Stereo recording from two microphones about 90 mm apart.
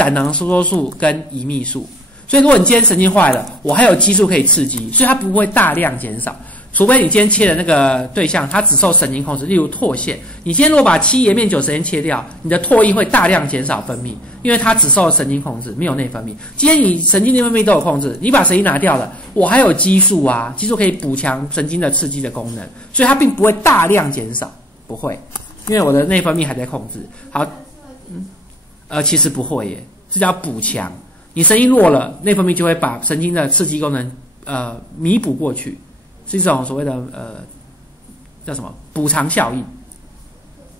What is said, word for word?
胆囊收缩素跟胰泌素。所以如果你今天神经坏了，我还有激素可以刺激，所以它不会大量减少。除非你今天切的那个对象，它只受神经控制，例如唾腺。你今天如果把七颜面酒神经切掉，你的唾液会大量减少分泌，因为它只受神经控制，没有内分泌。今天你神经内分泌都有控制，你把神经拿掉了，我还有激素啊，激素可以补强神经的刺激的功能，所以它并不会大量减少，不会，因为我的内分泌还在控制。好，嗯，呃，其实不会耶，这叫补强。你神经弱了，内分泌就会把神经的刺激功能呃弥补过去。是一种所谓的呃叫什么补偿效应。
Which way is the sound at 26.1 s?
15° left (ahead or behind).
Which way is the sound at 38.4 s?
10° left (ahead or behind).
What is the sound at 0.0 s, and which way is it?
Speech, 15° left (ahead or behind).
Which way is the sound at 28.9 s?
10° left (ahead or behind).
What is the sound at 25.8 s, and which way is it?
Speech, 30° left (ahead or behind).